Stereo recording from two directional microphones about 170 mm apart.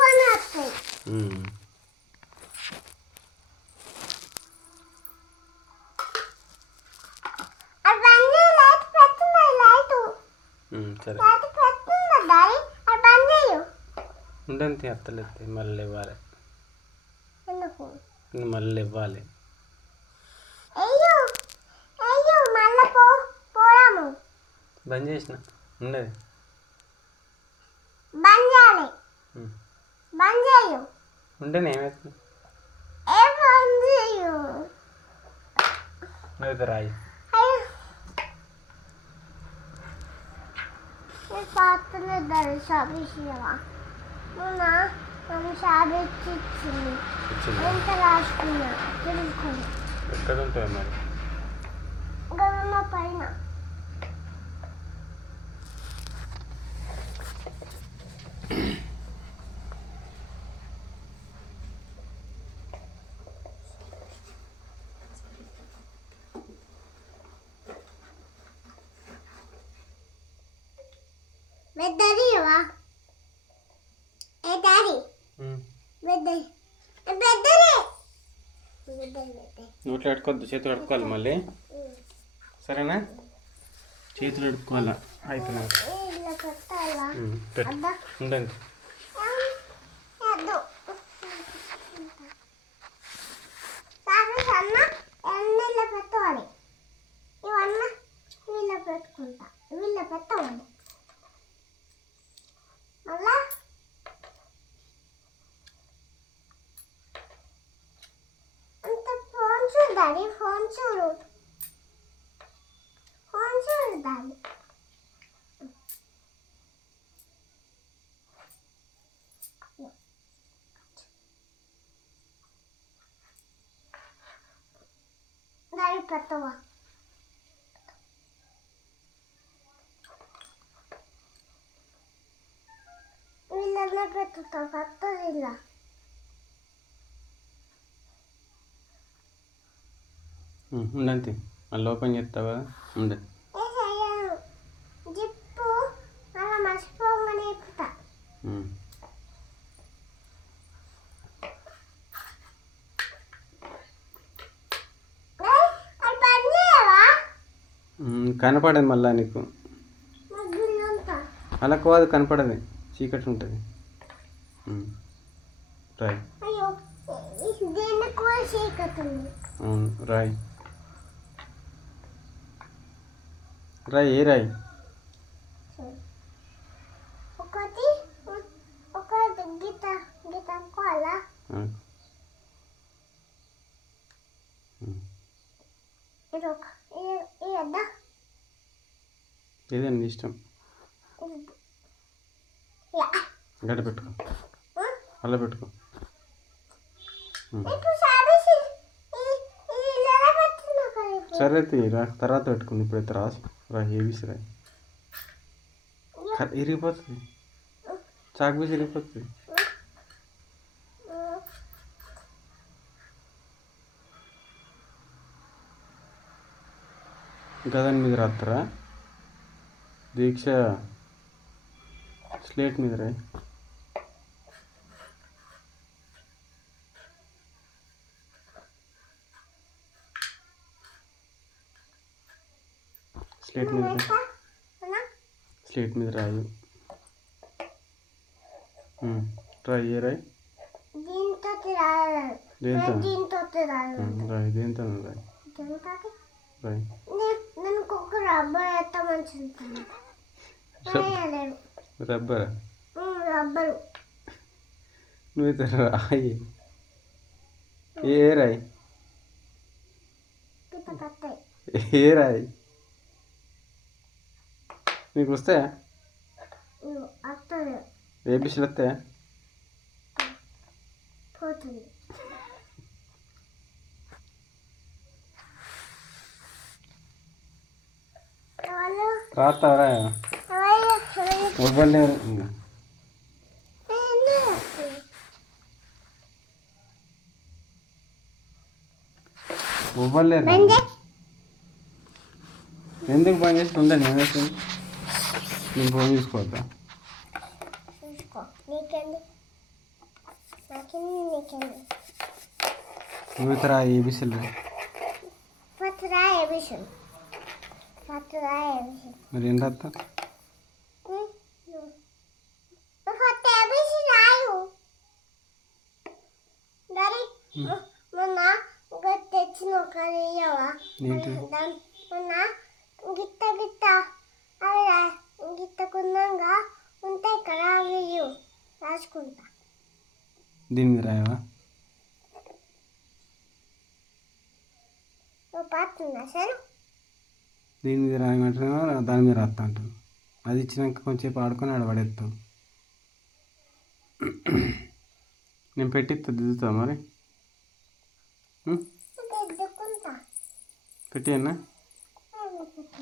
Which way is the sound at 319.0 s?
25° right (ahead or behind).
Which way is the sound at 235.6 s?
25° right (ahead or behind).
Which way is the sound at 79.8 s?
40° right (ahead or behind).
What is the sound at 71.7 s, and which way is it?
A child's voice, 50° left (ahead or behind).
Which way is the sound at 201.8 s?
25° right (ahead or behind).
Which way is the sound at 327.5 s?
15° right (ahead or behind).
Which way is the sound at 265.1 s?
20° right (ahead or behind).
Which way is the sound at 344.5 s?
35° right (ahead or behind).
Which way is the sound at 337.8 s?
30° right (ahead or behind).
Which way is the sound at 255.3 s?
30° right (ahead or behind).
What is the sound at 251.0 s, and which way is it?
Speech, 20° right (ahead or behind).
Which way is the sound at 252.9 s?
20° right (ahead or behind).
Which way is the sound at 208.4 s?
35° right (ahead or behind).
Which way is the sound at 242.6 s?
25° right (ahead or behind).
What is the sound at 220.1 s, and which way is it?
Speech, 30° right (ahead or behind).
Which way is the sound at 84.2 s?
35° right (ahead or behind).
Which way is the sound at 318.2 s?
25° right (ahead or behind).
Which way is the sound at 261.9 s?
20° right (ahead or behind).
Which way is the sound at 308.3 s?
15° right (ahead or behind).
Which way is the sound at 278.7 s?
20° right (ahead or behind).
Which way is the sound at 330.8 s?
20° right (ahead or behind).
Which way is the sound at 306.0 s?
15° right (ahead or behind).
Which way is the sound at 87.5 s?
35° right (ahead or behind).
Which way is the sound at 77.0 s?
55° left (ahead or behind).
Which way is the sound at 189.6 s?
25° right (ahead or behind).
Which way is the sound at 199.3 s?
15° right (ahead or behind).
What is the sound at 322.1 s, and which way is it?
Child singing, 15° right (ahead or behind).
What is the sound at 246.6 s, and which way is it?
A child's voice, 15° right (ahead or behind).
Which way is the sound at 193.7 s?
25° right (ahead or behind).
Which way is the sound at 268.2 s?
25° right (ahead or behind).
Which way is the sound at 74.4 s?
45° left (ahead or behind).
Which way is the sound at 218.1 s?
20° right (ahead or behind).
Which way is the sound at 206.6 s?
30° right (ahead or behind).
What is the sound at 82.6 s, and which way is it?
Speech, 35° right (ahead or behind).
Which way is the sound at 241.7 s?
25° right (ahead or behind).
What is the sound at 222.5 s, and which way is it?
Speech, 30° right (ahead or behind).